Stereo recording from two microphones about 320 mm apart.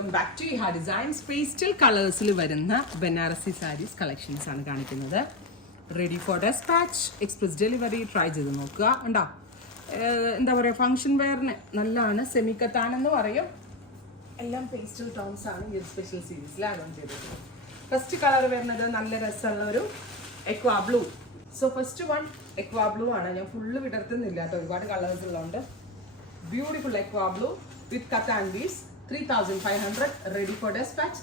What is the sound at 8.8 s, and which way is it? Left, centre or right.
Speech, left.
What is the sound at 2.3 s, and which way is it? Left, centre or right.
Speech, left.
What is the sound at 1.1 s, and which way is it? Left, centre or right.
A woman's voice, centre.